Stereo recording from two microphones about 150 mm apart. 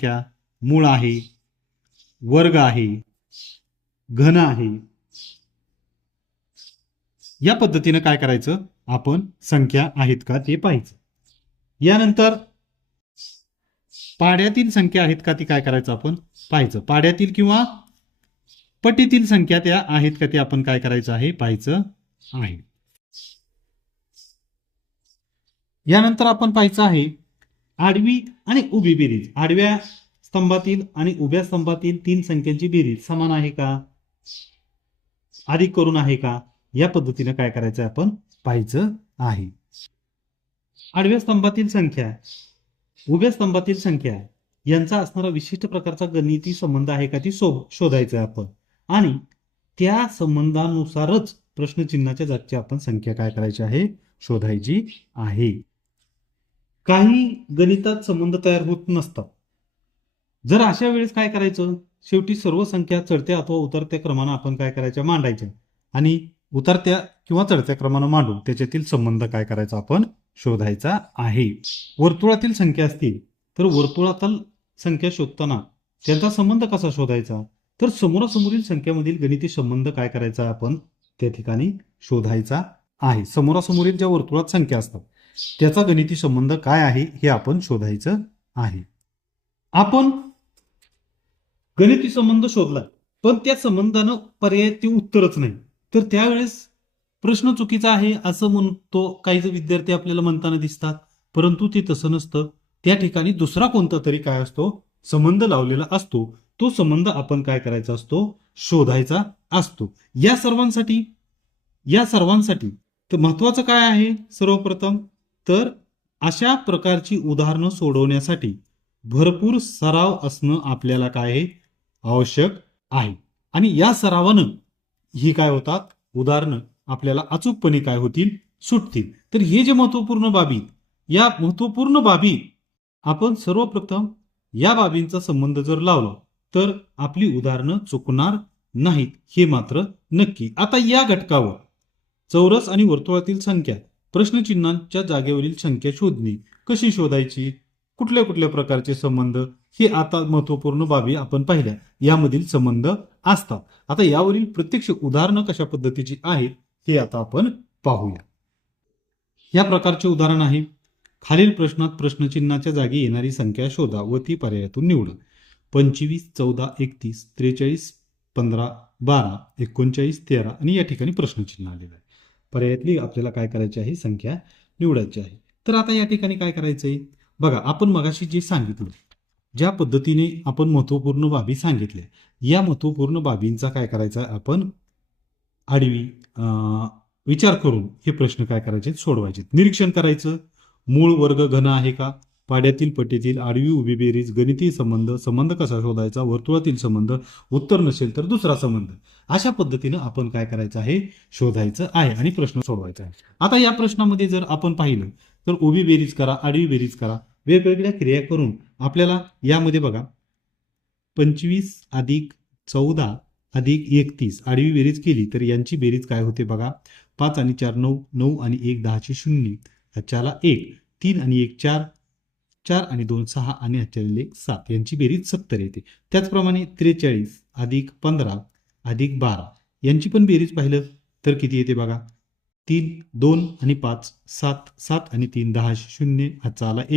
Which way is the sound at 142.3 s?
40° left (ahead or behind).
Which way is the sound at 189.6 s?
40° left (ahead or behind).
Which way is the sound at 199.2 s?
35° left (ahead or behind).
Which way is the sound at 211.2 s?
65° left (ahead or behind).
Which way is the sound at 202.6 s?
30° left (ahead or behind).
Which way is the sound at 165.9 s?
50° left (ahead or behind).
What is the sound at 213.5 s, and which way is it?
Speech, 60° left (ahead or behind).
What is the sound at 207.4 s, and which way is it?
Speech, 60° left (ahead or behind).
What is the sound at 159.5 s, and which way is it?
A man's voice, 30° left (ahead or behind).